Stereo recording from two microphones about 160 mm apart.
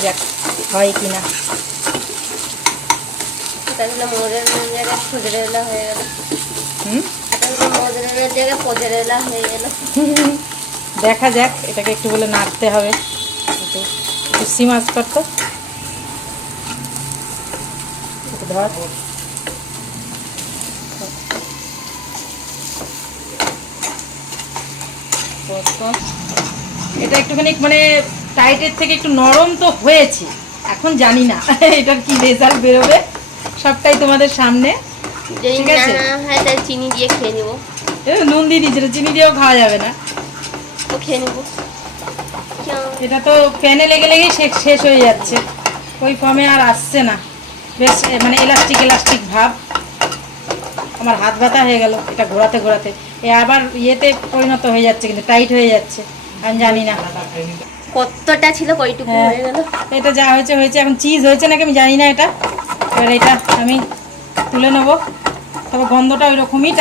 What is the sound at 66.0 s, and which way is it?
Speech, 50° left (ahead or behind).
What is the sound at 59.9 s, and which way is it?
Speech, 50° left (ahead or behind).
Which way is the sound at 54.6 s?
45° left (ahead or behind).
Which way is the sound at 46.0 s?
50° left (ahead or behind).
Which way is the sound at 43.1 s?
45° left (ahead or behind).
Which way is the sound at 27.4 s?
55° left (ahead or behind).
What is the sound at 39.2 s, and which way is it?
Speech, 45° left (ahead or behind).